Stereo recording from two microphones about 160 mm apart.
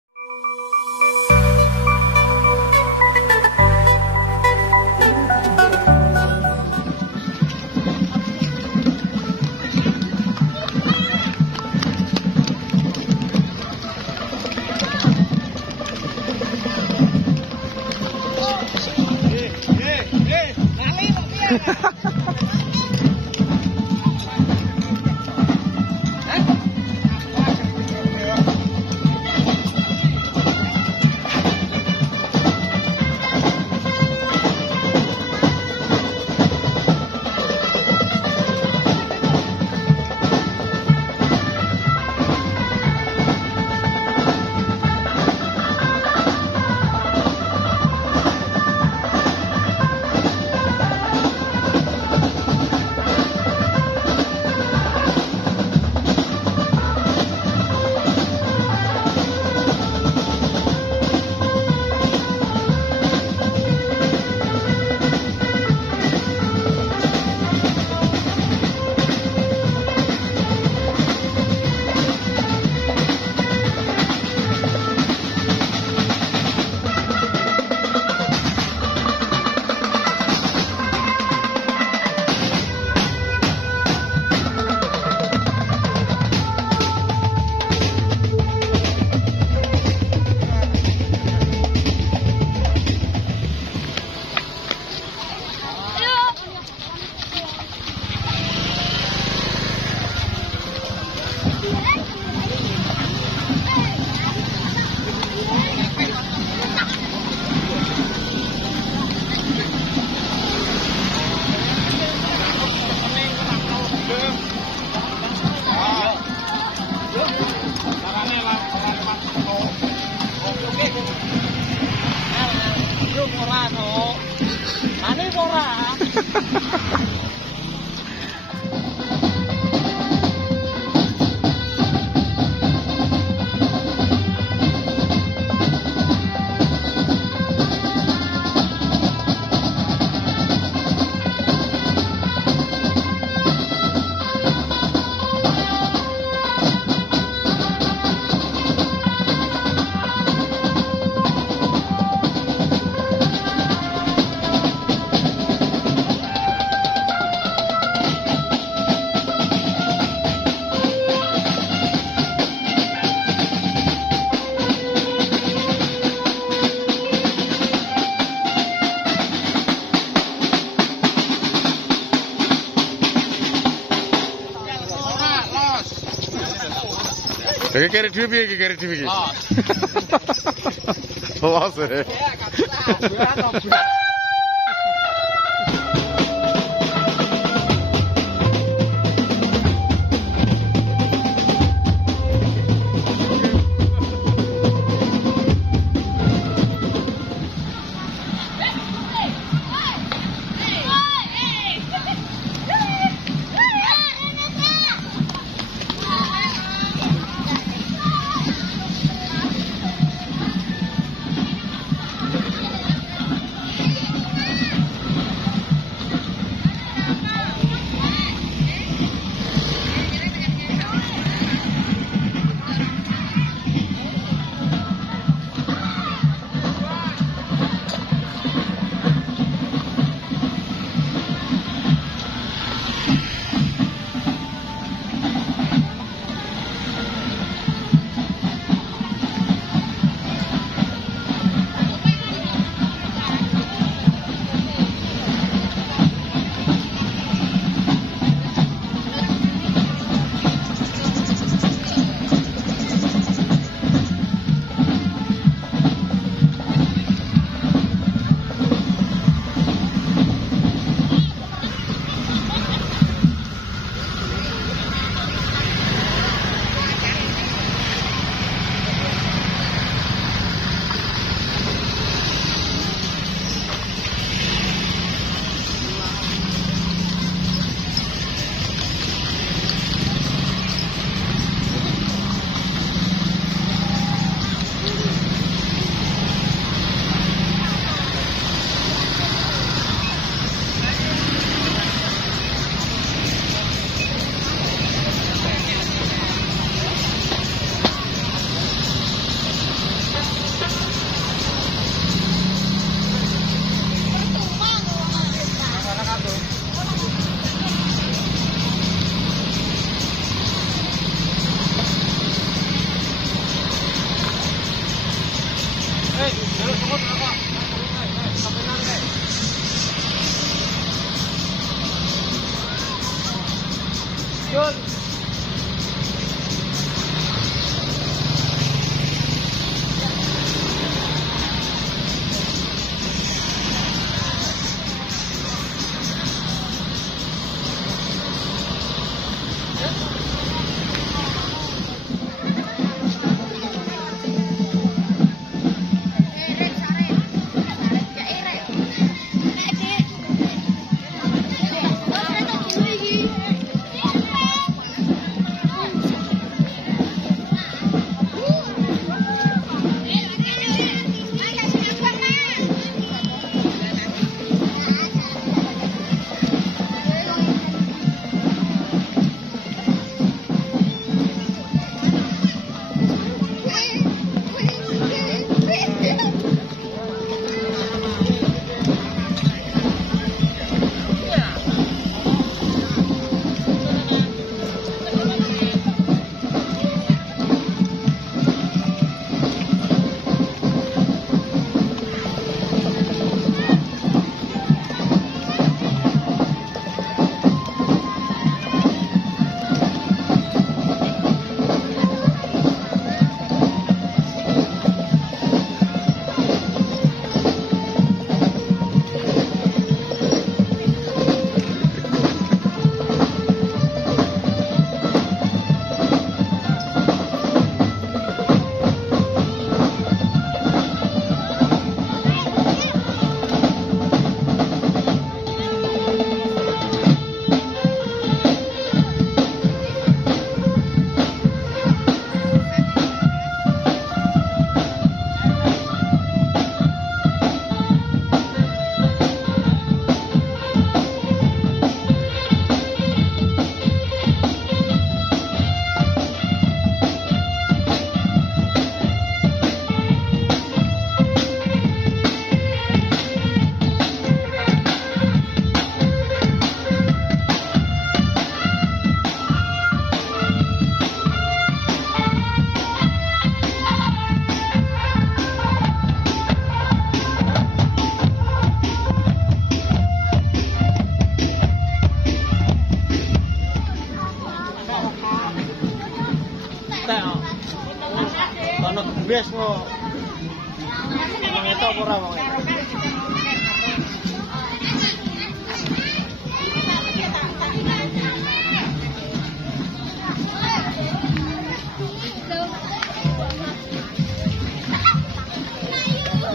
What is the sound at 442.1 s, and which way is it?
Music, 5° right (ahead or behind).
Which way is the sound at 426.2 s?
15° right (ahead or behind).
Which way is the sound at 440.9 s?
10° left (ahead or behind).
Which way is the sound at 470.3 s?
50° left (ahead or behind).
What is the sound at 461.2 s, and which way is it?
Music, 10° right (ahead or behind).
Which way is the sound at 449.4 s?
Centre (ahead or behind).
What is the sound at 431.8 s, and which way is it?
Music, 10° right (ahead or behind).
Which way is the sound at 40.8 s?
20° left (ahead or behind).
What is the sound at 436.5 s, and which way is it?
Music, centre (ahead or behind).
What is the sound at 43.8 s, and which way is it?
Music, 20° left (ahead or behind).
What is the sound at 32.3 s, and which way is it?
Music, 20° left (ahead or behind).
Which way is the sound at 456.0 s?
10° right (ahead or behind).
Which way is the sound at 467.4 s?
10° left (ahead or behind).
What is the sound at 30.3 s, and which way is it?
Music, 30° left (ahead or behind).